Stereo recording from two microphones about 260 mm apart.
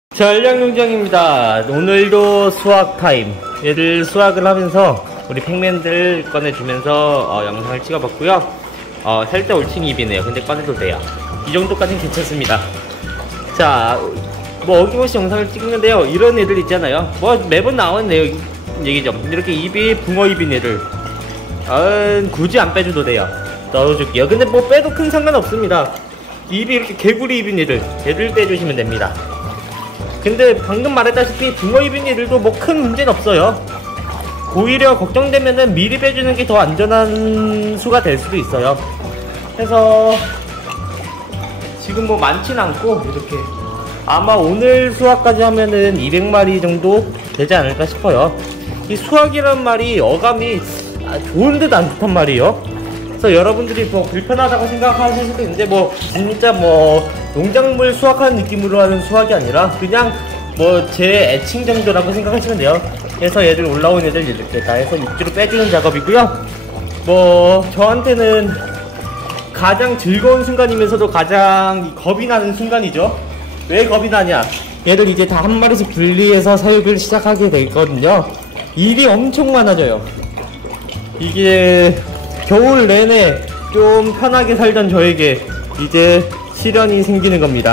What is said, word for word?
자, 일량농장입니다. 오늘도 수확 타임. 얘를 수확을 하면서 우리 팩맨들 꺼내주면서 어, 영상을 찍어봤고요. 어, 살짝 올챙이입이네요. 근데 꺼내도 돼요. 이 정도까지는 괜찮습니다. 자, 뭐 어김없이 영상을 찍는데요. 이런 애들 있잖아요. 뭐 매번 나오는 얘기죠. 이렇게 입이 붕어입인 애들 어, 굳이 안 빼줘도 돼요. 넣어줄게요. 근데 뭐 빼도 큰 상관없습니다. 입이 이렇게 개구리 입인 애들 얘를 빼주시면 됩니다. 근데 방금 말했다시피 붕어입인 애들도 뭐 큰 문제는 없어요. 오히려 걱정되면은 미리 빼주는 게 더 안전한 수가 될 수도 있어요. 그래서 지금 뭐 많진 않고 이렇게 아마 오늘 수확까지 하면은 이백 마리 정도 되지 않을까 싶어요. 이 수확이란 말이 어감이 좋은 듯 안 좋단 말이에요. 그래서 여러분들이 뭐 불편하다고 생각하실 수도 있는데 뭐 진짜 뭐 농작물 수확하는 느낌으로 하는 수확이 아니라 그냥 뭐 제 애칭 정도라고 생각하시면 돼요. 그래서 얘들 올라온 애들 이렇게 다 해서 육지로 빼주는 작업이고요. 뭐 저한테는 가장 즐거운 순간이면서도 가장 겁이 나는 순간이죠. 왜 겁이 나냐, 얘들 이제 다 한 마리씩 분리해서 사육을 시작하게 되거든요. 일이 엄청 많아져요. 이게 겨울 내내 좀 편하게 살던 저에게 이제 시련이 생기는 겁니다.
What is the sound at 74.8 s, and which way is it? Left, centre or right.
A man's voice, centre.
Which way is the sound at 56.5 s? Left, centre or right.
Centre.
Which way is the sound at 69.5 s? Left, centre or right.
Centre.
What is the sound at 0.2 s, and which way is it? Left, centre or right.
Speech, centre.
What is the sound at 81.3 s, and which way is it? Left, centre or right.
A man's voice, centre.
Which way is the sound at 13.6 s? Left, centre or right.
Centre.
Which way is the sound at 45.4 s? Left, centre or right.
Centre.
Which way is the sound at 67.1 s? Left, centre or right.
Centre.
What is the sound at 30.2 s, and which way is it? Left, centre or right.
Speech, centre.